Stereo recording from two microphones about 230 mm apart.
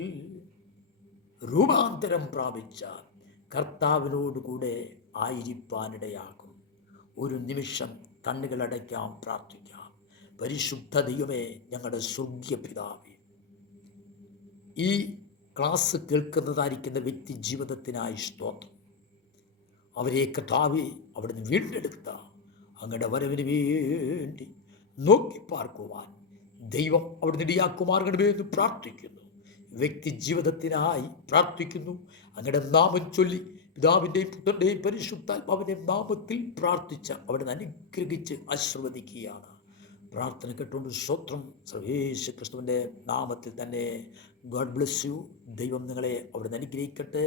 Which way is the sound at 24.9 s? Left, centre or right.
Left.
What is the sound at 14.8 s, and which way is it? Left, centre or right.
A man's voice, left.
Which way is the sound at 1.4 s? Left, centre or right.
Left.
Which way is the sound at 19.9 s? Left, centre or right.
Left.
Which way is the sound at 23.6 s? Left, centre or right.
Left.